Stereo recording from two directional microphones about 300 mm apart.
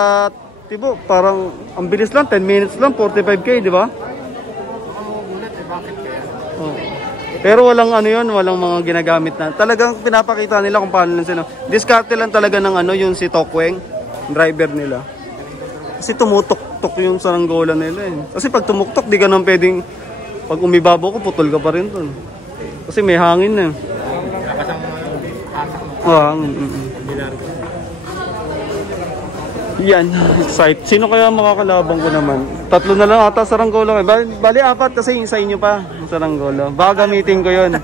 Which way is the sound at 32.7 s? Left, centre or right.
Centre.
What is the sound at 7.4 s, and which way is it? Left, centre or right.
A man's voice, centre.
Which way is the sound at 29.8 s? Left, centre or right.
Centre.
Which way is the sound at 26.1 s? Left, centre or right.
Centre.